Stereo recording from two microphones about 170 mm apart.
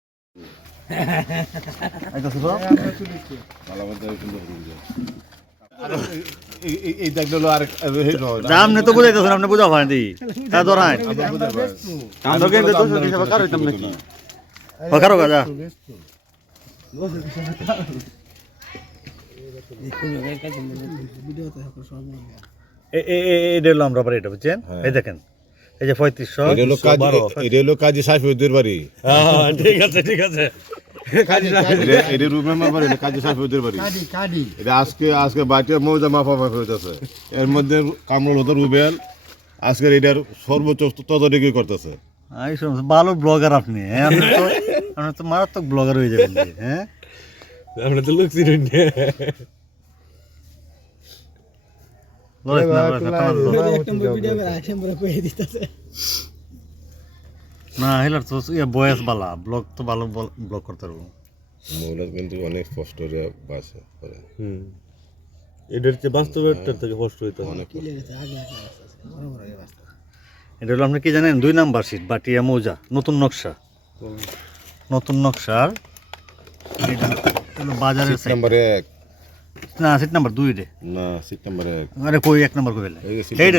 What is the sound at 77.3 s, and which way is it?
Vehicle, 30° left (ahead or behind).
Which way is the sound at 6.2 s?
40° right (ahead or behind).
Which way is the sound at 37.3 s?
35° right (ahead or behind).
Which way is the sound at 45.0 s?
Centre (ahead or behind).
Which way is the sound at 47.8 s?
65° left (ahead or behind).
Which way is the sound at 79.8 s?
Centre (ahead or behind).